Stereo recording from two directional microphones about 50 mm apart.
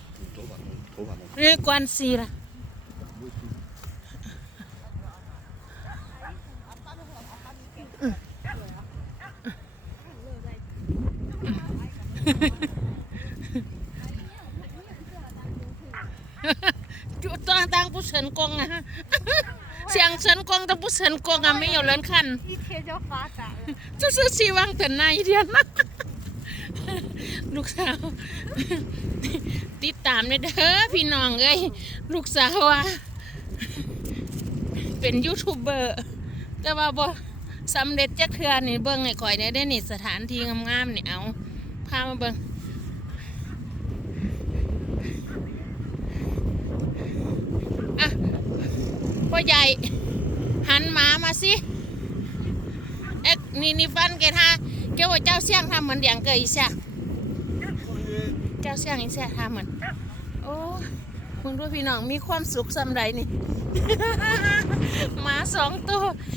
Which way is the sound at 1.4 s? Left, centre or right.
Left.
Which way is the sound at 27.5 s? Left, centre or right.
Centre.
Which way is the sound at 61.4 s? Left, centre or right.
Left.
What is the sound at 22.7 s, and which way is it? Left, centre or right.
Speech, left.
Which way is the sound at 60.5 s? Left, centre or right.
Left.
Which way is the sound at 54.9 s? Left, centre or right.
Left.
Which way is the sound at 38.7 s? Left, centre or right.
Left.